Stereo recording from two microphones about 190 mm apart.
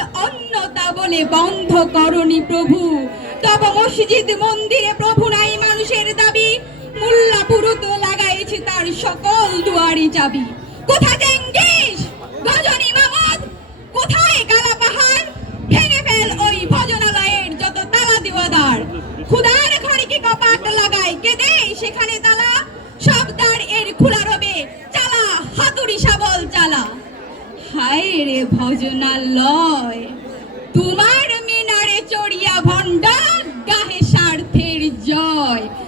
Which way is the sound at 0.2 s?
30° right (ahead or behind).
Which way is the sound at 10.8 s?
30° right (ahead or behind).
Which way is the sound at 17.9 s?
35° right (ahead or behind).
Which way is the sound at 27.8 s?
30° right (ahead or behind).